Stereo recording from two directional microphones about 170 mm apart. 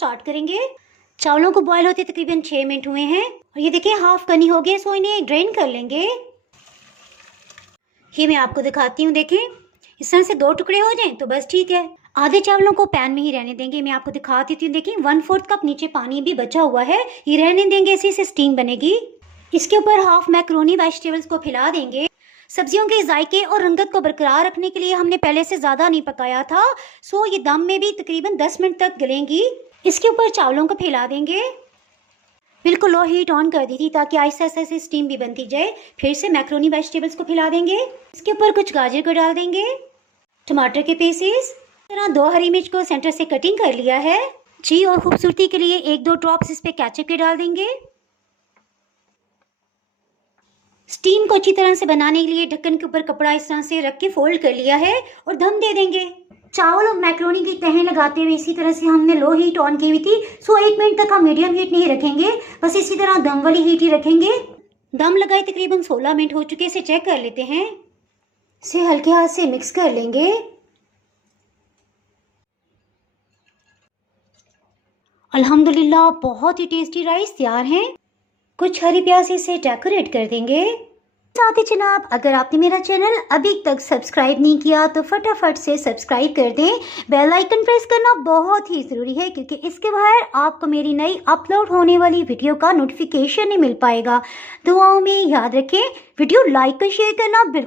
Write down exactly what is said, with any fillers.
Start करेंगे। चावलों को बॉयल होते तकरीबन छः मिनट हुए हैं और ये देखिए हाफ कनी हो गए, सो इन्हें ड्रेन कर लेंगे। ये मैं आपको दिखाती हूँ, देखें इस तरह से दो टुकड़े हो जाएं तो बस ठीक है। आधे चावलों को पैन में ही रहने देंगे, मैं आपको दिखा देती हूँ। देखिए वन फोर्थ कप नीचे पानी भी बचा हुआ है, ये रहने देंगे, इसी से स्टीम बनेगी। इसके ऊपर हाफ मैक्रोनी वेजिटेबल्स को फैला देंगे। सब्जियों के जायके और रंगत को बरकरार रखने के लिए हमने पहले से ज़्यादा नहीं पकाया था, सो ये दम में भी तकरीबन दस मिनट तक गलेंगी। इसके ऊपर चावलों को फैला देंगे। बिल्कुल लो हीट ऑन कर दी थी ताकि आहिस्ता आहिस्ता से स्टीम भी बनती जाए। फिर से मैक्रोनी वेजिटेबल्स को फैला देंगे। इसके ऊपर कुछ गाजर को डाल देंगे, टमाटर के पीसेस, तरह दो हरी मिर्च को सेंटर से कटिंग कर लिया है जी। और खूबसूरती के लिए एक दो ड्रॉप्स इस पे केचप के डाल देंगे। स्टीम को अच्छी तरह से बनाने के लिए ढक्कन के ऊपर कपड़ा इस तरह से रख के फोल्ड कर लिया है और दम दे देंगे। चावल और मैक्रोनी की तहें लगाते हुए इसी तरह से हमने लो हीट ऑन की हुई थी, सो एक मिनट तक हम मीडियम हीट नहीं रखेंगे, बस इसी तरह दम वाली हीट ही रखेंगे। दम लगाए तकरीबन सोलह मिनट हो चुके, इसे चेक कर लेते हैं। इसे हल्के हाथ से मिक्स कर लेंगे। अल्हम्दुलिल्लाह बहुत ही टेस्टी राइस तैयार हैं। कुछ हरी प्याज से डेकोरेट कर देंगे। साथ ही जनाब अगर आपने मेरा चैनल अभी तक सब्सक्राइब नहीं किया तो फटाफट से सब्सक्राइब कर दें। बेल आइकन प्रेस करना बहुत ही ज़रूरी है क्योंकि इसके बगैर आपको मेरी नई अपलोड होने वाली वीडियो का नोटिफिकेशन नहीं मिल पाएगा। दुआओं में याद रखें, वीडियो लाइक और शेयर करना बिल्कुल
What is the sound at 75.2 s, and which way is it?
A woman's voice, 35° left (ahead or behind).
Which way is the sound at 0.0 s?
35° right (ahead or behind).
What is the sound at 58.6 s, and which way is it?
Speech, 15° right (ahead or behind).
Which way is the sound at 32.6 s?
55° right (ahead or behind).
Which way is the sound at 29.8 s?
35° right (ahead or behind).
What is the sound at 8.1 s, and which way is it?
Speech, 50° right (ahead or behind).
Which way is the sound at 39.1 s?
45° right (ahead or behind).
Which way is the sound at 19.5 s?
40° right (ahead or behind).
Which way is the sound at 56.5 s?
15° right (ahead or behind).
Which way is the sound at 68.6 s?
20° right (ahead or behind).